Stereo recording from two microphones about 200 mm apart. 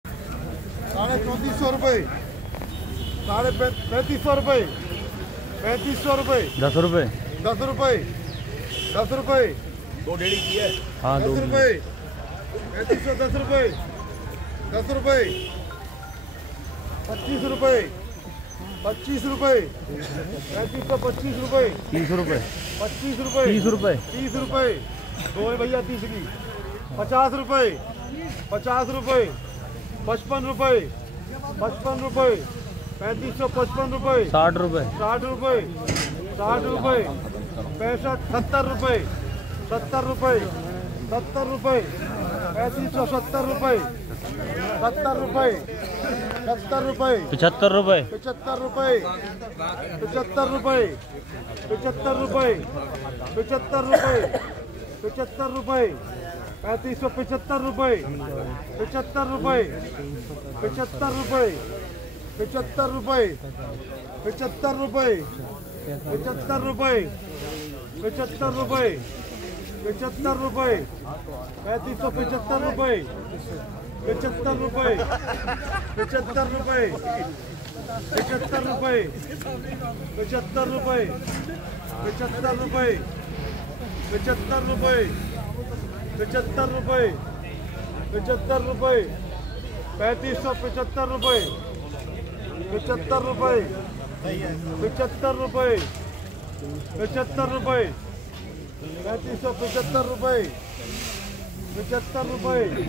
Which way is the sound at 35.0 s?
10° right (ahead or behind).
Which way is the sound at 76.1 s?
55° right (ahead or behind).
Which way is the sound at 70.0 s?
15° right (ahead or behind).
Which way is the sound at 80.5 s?
50° right (ahead or behind).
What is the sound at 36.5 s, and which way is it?
Speech, 10° right (ahead or behind).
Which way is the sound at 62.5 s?
15° right (ahead or behind).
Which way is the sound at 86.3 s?
40° right (ahead or behind).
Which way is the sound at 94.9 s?
10° right (ahead or behind).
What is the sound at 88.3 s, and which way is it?
Speech, 25° right (ahead or behind).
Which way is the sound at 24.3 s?
10° right (ahead or behind).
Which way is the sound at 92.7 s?
10° right (ahead or behind).